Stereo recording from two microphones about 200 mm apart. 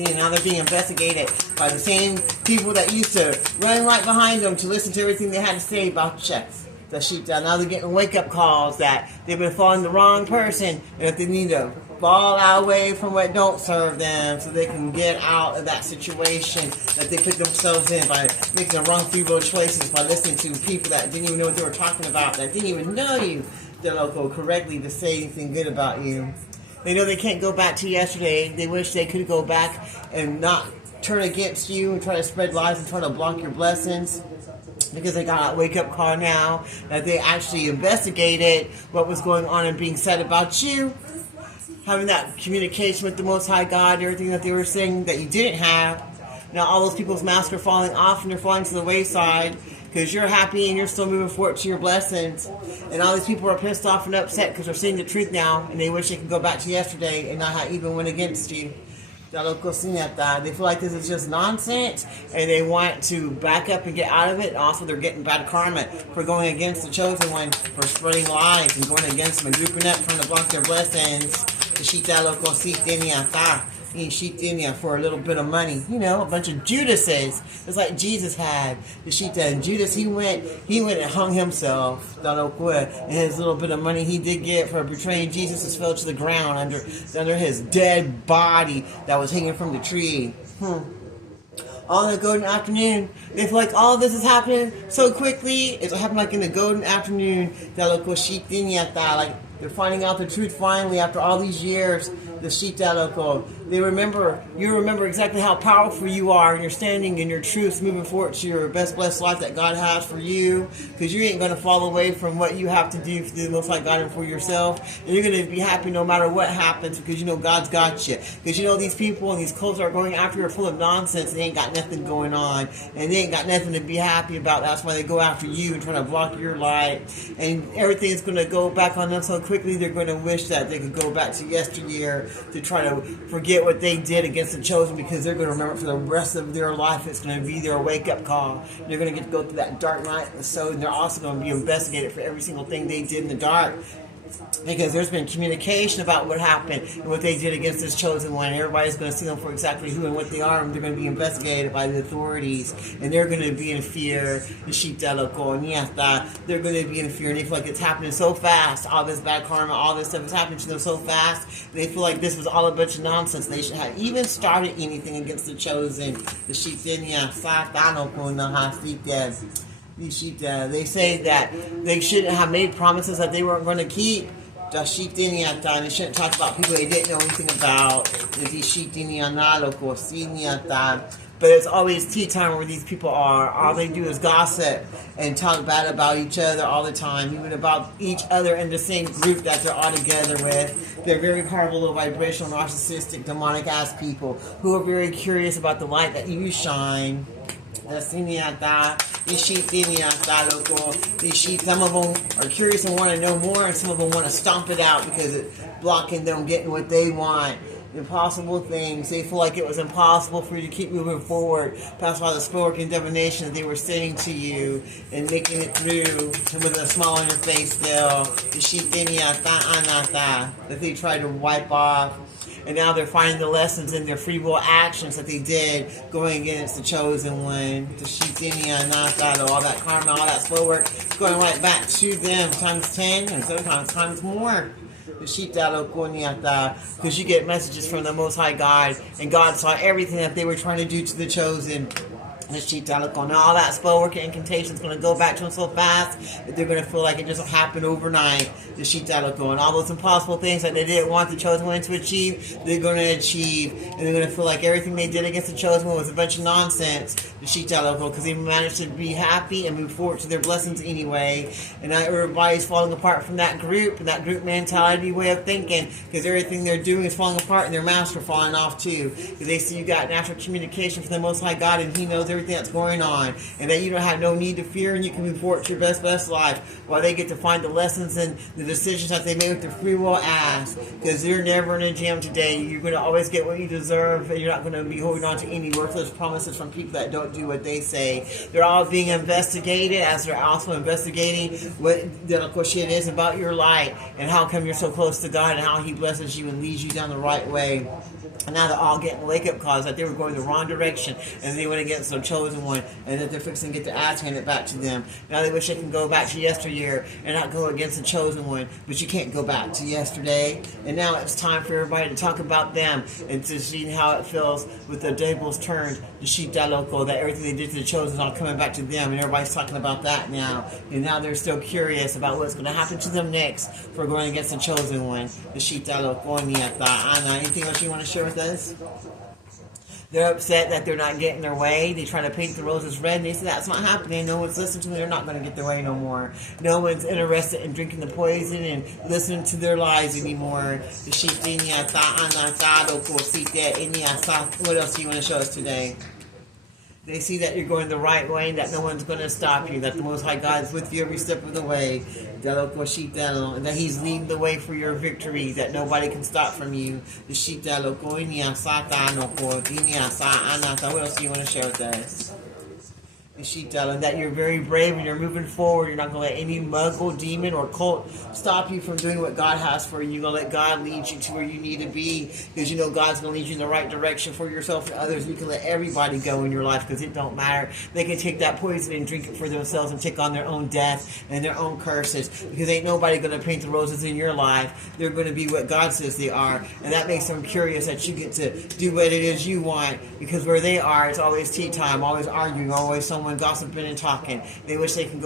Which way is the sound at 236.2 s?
25° left (ahead or behind).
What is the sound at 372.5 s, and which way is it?
A man's voice, 35° left (ahead or behind).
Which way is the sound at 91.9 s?
25° left (ahead or behind).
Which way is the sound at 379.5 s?
35° left (ahead or behind).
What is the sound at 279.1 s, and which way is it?
A man's voice, 35° left (ahead or behind).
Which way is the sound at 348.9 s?
35° left (ahead or behind).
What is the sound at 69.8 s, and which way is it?
Speech, 30° left (ahead or behind).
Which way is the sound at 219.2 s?
30° left (ahead or behind).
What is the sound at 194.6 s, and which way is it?
A man's voice, 30° left (ahead or behind).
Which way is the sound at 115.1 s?
35° left (ahead or behind).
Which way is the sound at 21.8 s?
35° left (ahead or behind).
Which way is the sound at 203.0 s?
30° left (ahead or behind).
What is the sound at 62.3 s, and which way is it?
Speech, 35° left (ahead or behind).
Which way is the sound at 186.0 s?
30° left (ahead or behind).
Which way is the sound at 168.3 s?
20° left (ahead or behind).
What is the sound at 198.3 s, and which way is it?
A man's voice, 30° left (ahead or behind).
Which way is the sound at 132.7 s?
30° left (ahead or behind).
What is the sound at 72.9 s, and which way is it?
Speech, 30° left (ahead or behind).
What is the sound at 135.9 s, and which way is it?
Speech, 25° left (ahead or behind).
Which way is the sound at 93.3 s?
35° left (ahead or behind).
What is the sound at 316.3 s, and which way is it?
A man's voice, 35° left (ahead or behind).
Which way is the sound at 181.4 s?
30° left (ahead or behind).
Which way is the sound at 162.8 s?
35° left (ahead or behind).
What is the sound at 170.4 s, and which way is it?
Speech, 25° left (ahead or behind).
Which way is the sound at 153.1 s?
35° left (ahead or behind).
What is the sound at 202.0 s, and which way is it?
Speech, 10° left (ahead or behind).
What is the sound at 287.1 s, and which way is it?
A man's voice, 30° left (ahead or behind).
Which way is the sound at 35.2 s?
30° left (ahead or behind).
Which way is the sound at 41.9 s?
35° left (ahead or behind).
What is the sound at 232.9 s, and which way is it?
A man's voice, 30° left (ahead or behind).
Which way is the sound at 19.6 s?
30° left (ahead or behind).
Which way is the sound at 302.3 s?
35° left (ahead or behind).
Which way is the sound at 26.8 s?
35° left (ahead or behind).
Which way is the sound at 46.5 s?
35° left (ahead or behind).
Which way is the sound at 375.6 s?
35° left (ahead or behind).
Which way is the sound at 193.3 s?
20° left (ahead or behind).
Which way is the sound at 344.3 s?
35° left (ahead or behind).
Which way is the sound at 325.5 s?
35° left (ahead or behind).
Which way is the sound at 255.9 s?
35° left (ahead or behind).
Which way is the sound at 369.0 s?
25° left (ahead or behind).